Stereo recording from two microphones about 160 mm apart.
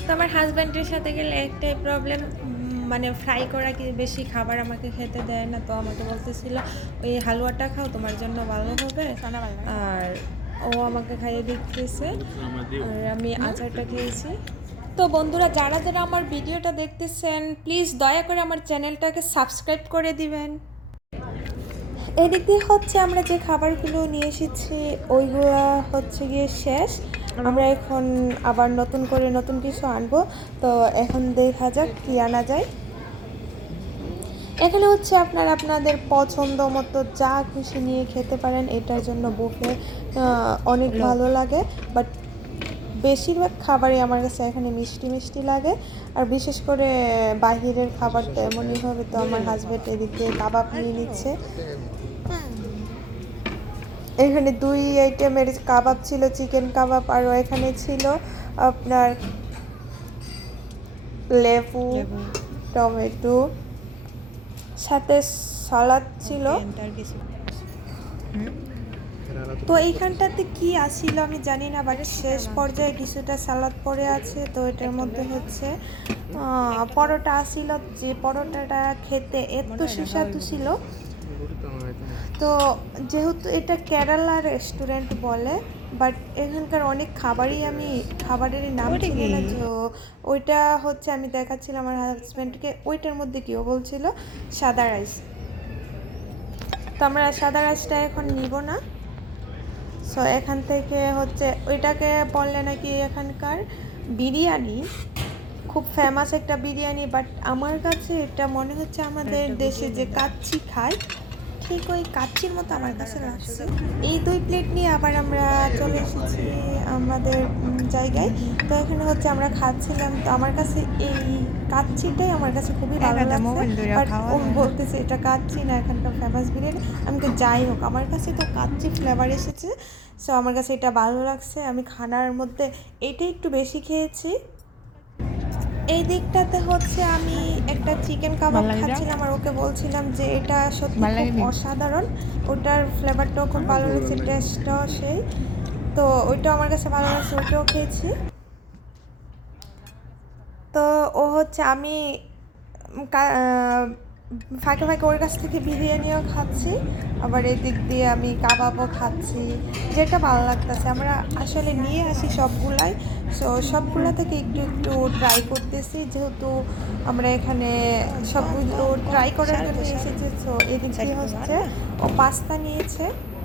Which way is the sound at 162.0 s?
45° right (ahead or behind).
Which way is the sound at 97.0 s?
30° right (ahead or behind).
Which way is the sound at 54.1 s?
20° right (ahead or behind).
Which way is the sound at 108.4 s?
40° right (ahead or behind).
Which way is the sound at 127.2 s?
35° right (ahead or behind).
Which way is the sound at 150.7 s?
25° right (ahead or behind).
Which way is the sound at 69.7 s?
35° right (ahead or behind).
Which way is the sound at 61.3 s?
20° right (ahead or behind).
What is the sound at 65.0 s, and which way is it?
A woman's voice, 30° right (ahead or behind).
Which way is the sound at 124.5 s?
35° right (ahead or behind).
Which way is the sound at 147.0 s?
10° right (ahead or behind).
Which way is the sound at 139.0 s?
35° right (ahead or behind).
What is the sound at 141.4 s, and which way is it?
A woman's voice, 30° right (ahead or behind).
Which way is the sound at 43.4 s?
30° right (ahead or behind).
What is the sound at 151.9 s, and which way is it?
A woman's voice, 25° right (ahead or behind).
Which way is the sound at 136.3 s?
35° right (ahead or behind).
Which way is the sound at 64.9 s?
30° right (ahead or behind).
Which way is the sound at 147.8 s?
30° right (ahead or behind).